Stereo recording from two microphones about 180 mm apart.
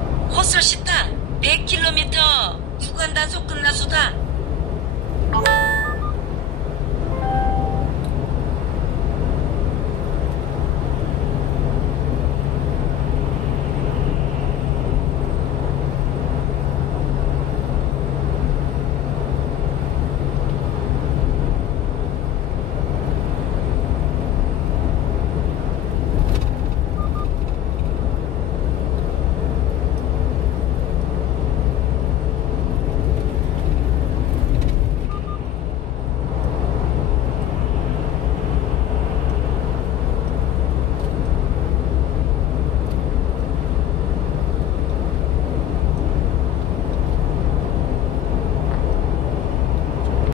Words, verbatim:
호소시타 백 킬로미터 구간 단속 끝나수다.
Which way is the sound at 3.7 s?
65° right (ahead or behind).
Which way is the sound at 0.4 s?
60° right (ahead or behind).